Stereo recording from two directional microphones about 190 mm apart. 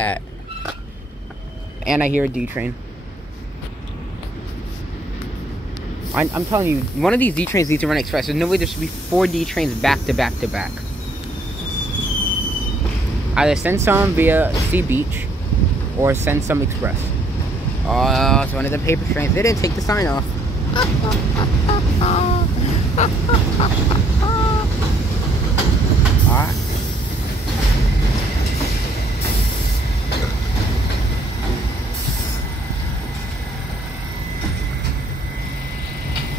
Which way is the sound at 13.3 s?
5° right (ahead or behind).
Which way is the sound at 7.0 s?
5° left (ahead or behind).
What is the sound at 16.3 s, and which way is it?
Speech, 15° right (ahead or behind).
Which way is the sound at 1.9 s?
5° right (ahead or behind).